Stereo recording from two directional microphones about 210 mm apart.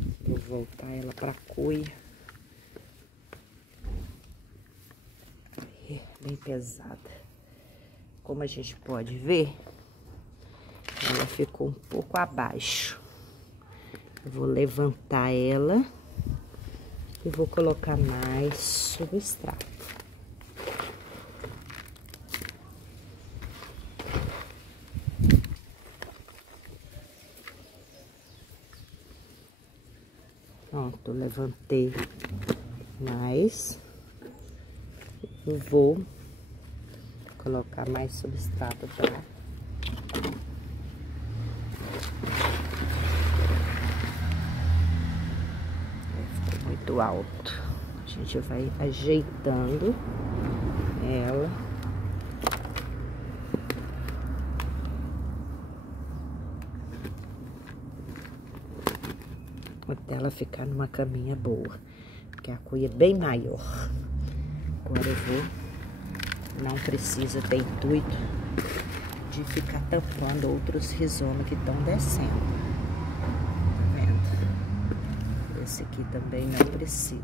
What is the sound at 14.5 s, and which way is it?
Speech, 25° left (ahead or behind).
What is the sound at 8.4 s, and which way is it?
Speech, 10° left (ahead or behind).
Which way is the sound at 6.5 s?
15° left (ahead or behind).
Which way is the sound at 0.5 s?
30° left (ahead or behind).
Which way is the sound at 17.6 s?
35° left (ahead or behind).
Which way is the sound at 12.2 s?
Centre (ahead or behind).